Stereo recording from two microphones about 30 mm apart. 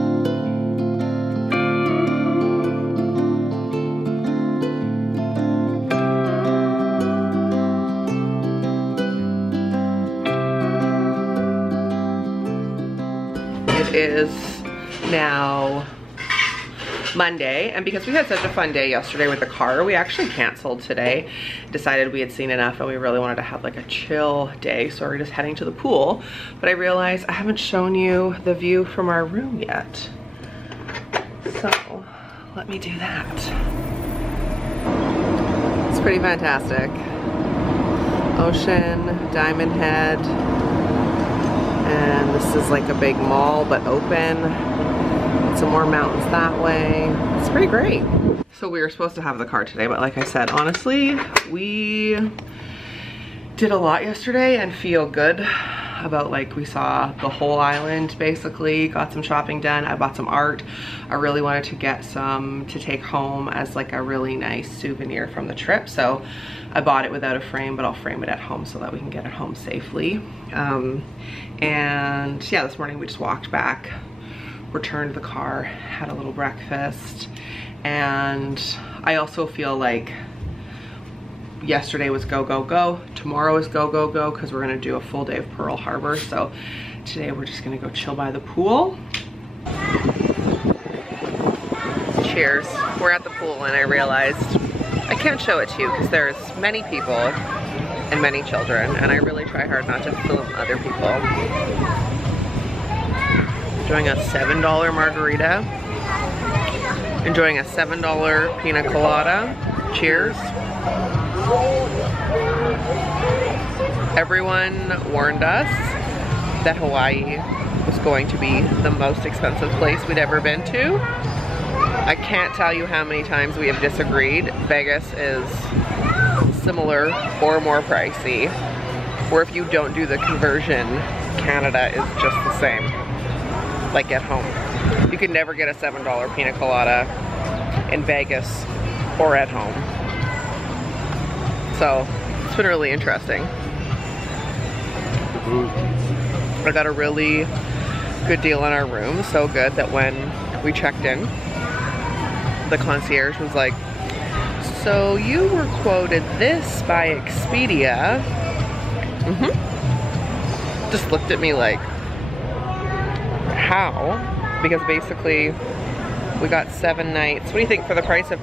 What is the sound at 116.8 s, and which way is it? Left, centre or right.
Speech, centre.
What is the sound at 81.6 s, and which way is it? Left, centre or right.
Speech, centre.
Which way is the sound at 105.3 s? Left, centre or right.
Centre.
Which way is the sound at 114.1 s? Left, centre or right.
Centre.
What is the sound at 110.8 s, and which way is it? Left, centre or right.
Speech, centre.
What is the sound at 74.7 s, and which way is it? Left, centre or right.
Speech, centre.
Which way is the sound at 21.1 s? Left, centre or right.
Centre.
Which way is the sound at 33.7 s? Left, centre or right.
Left.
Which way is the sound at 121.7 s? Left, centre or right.
Centre.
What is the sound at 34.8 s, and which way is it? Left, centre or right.
Vehicle, centre.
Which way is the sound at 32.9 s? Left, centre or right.
Centre.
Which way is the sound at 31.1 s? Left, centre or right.
Left.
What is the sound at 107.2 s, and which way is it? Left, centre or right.
Speech, centre.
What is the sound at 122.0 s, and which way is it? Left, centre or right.
Speech, centre.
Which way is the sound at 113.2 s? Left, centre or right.
Centre.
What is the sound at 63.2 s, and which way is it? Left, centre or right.
Speech, centre.